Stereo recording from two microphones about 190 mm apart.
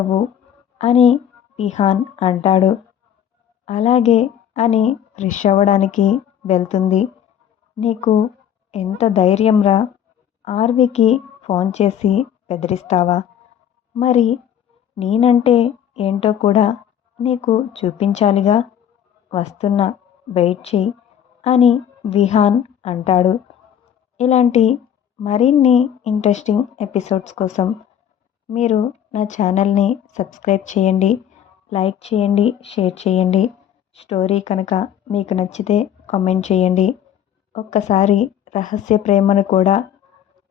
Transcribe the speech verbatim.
అని ఇహాన్ అంటాడు. అలాగే అని ఫ్రెష్ అవ్వడానికి వెళ్తుంది. నీకు ఎంత ధైర్యంరా, ఆర్వీకి ఫోన్ చేసి బెదిరిస్తావా? మరి నేనంటే ఏంటో కూడా నీకు చూపించాలిగా, వస్తున్నా, వెయిట్ చెయ్యి అని విహాన్ అంటాడు. ఇలాంటి మరిన్ని ఇంట్రెస్టింగ్ ఎపిసోడ్స్ కోసం మీరు నా ఛానల్ని సబ్స్క్రైబ్ చేయండి, లైక్ చేయండి, షేర్ చేయండి. స్టోరీ కనుక మీకు నచ్చితే కామెంట్ చేయండి. ఒక్కసారి రహస్య ప్రేమను కూడా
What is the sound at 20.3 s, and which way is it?
A woman's voice, 35° left (ahead or behind).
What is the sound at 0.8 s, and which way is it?
Speech, 35° left (ahead or behind).